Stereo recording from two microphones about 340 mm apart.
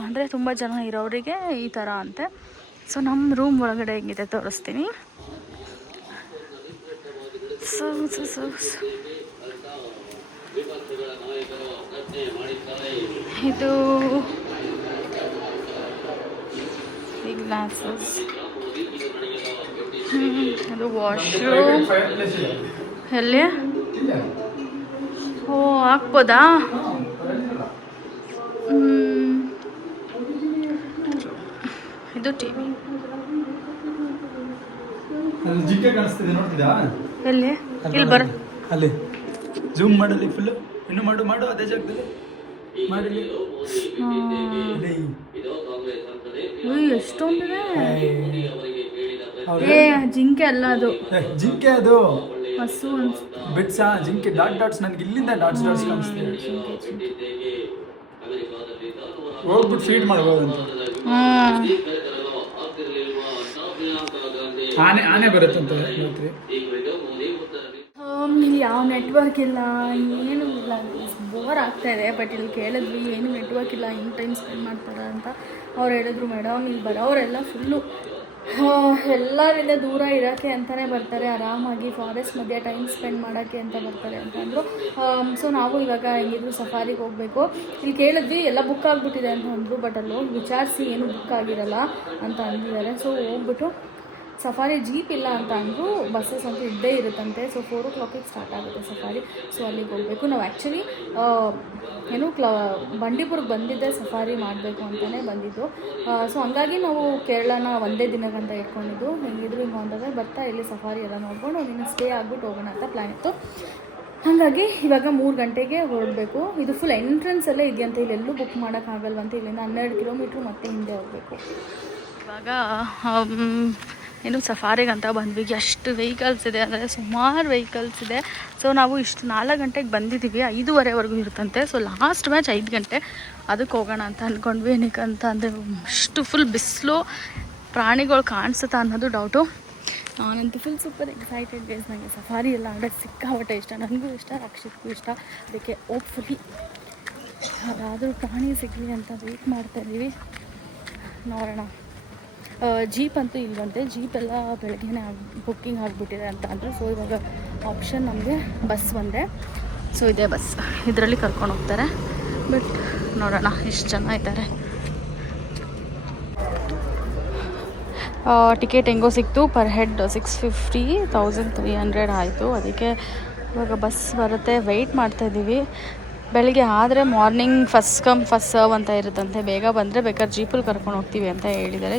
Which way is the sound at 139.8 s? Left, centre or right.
Right.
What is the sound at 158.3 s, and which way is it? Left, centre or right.
A woman's voice, centre.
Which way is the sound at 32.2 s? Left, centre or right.
Centre.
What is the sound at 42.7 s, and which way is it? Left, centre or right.
A man's voice, centre.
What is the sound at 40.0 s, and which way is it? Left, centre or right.
A woman's voice, centre.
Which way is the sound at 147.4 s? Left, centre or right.
Centre.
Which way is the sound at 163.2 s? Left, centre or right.
Centre.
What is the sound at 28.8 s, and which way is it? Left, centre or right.
Music, centre.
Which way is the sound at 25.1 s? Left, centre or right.
Centre.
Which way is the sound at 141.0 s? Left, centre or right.
Centre.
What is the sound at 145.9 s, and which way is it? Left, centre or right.
A woman's voice, centre.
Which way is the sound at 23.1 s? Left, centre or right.
Centre.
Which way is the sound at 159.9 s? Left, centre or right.
Right.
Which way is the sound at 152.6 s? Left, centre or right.
Centre.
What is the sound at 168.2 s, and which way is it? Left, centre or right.
A woman's voice, centre.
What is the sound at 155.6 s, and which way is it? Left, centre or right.
A woman's voice, centre.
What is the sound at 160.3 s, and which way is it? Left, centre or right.
A woman's voice, centre.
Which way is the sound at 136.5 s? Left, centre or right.
Centre.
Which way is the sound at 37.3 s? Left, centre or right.
Centre.